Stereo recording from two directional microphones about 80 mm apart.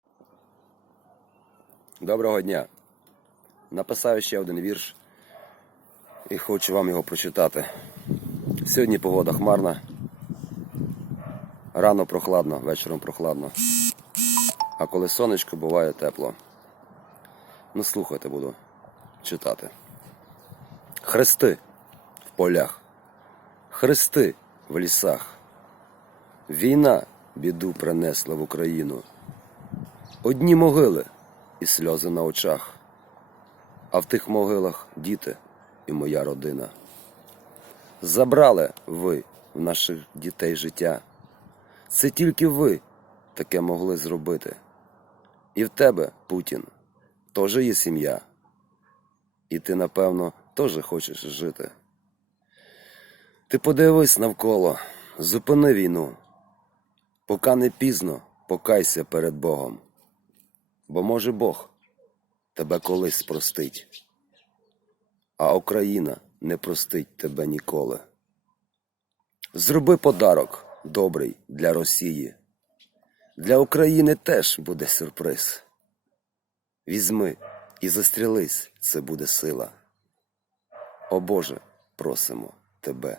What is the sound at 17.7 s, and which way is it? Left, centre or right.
Speech, left.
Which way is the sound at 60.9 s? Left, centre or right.
Centre.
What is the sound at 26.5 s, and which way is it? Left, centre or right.
Speech, centre.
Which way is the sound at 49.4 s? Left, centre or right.
Centre.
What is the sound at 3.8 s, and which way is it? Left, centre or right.
Speech, centre.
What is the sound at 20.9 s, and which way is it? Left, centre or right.
Speech, centre.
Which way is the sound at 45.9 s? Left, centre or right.
Centre.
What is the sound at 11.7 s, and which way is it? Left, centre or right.
Speech, left.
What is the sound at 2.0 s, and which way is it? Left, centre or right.
Speech, left.